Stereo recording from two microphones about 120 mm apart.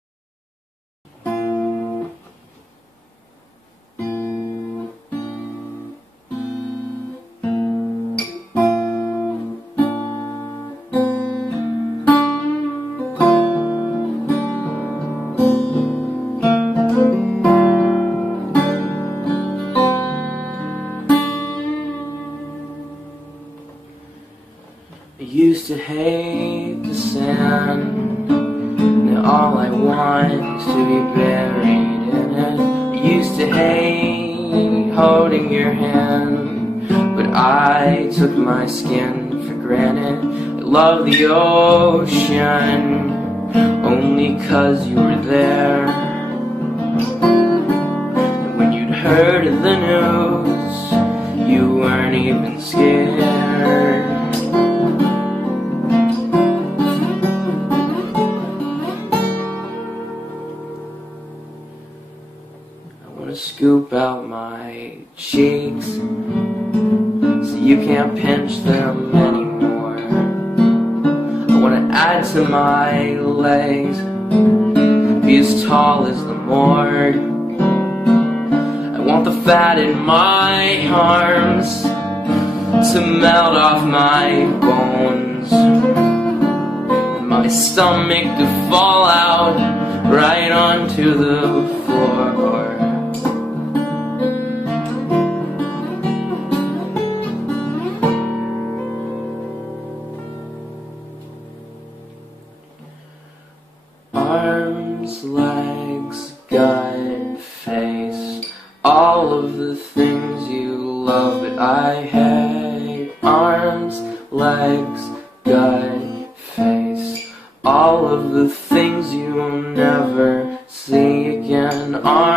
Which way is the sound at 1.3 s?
5° left (ahead or behind).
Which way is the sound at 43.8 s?
5° right (ahead or behind).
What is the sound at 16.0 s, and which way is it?
Music, centre (ahead or behind).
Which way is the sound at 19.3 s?
Centre (ahead or behind).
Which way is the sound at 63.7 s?
5° right (ahead or behind).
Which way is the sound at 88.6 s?
10° right (ahead or behind).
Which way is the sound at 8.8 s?
25° left (ahead or behind).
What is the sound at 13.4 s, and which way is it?
Music, 5° right (ahead or behind).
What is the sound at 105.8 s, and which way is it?
Music, 5° right (ahead or behind).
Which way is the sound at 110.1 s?
10° right (ahead or behind).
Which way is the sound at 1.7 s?
15° left (ahead or behind).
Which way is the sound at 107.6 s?
10° right (ahead or behind).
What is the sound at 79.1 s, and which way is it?
Music, 10° right (ahead or behind).